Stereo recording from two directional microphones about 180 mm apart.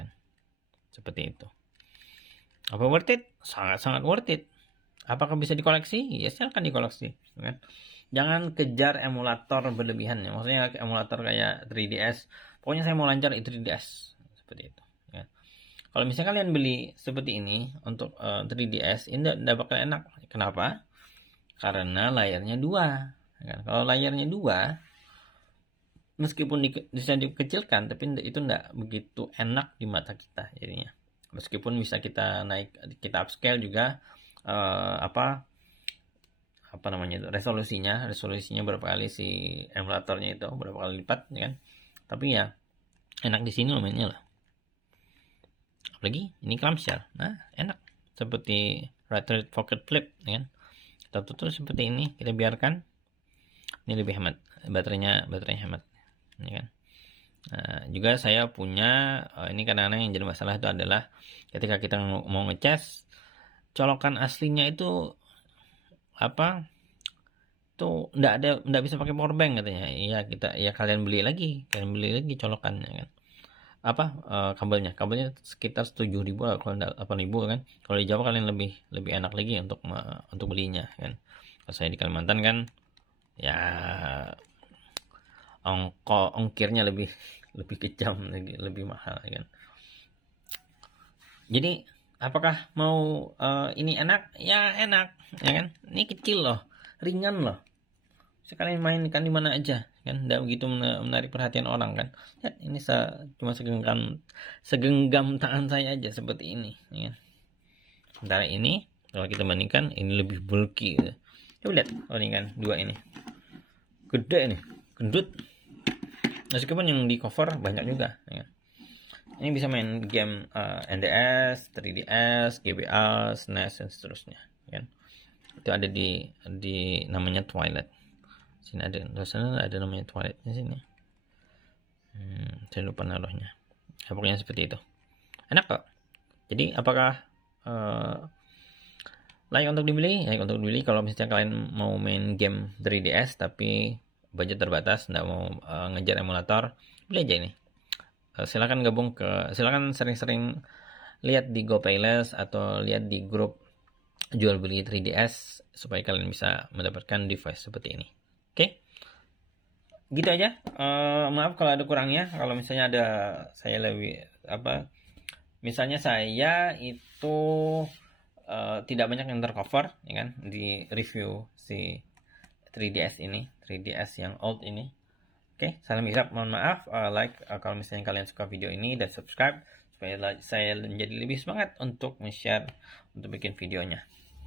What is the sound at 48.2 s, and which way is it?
Speech, 30° right (ahead or behind).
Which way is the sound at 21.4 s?
25° right (ahead or behind).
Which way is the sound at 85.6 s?
30° right (ahead or behind).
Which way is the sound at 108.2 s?
25° right (ahead or behind).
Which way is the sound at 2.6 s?
35° right (ahead or behind).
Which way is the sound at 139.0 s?
25° right (ahead or behind).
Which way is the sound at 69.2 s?
35° right (ahead or behind).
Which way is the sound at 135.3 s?
25° right (ahead or behind).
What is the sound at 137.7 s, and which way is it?
Speech, 25° right (ahead or behind).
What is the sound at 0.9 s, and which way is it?
Speech, 35° right (ahead or behind).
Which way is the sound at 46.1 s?
35° right (ahead or behind).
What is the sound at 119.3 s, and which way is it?
Speech, centre (ahead or behind).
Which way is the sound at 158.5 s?
30° right (ahead or behind).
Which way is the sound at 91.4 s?
30° right (ahead or behind).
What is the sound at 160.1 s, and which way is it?
Speech, 10° right (ahead or behind).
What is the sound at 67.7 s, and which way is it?
Speech, 35° right (ahead or behind).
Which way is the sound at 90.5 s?
30° right (ahead or behind).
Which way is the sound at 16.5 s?
5° right (ahead or behind).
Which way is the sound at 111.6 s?
15° right (ahead or behind).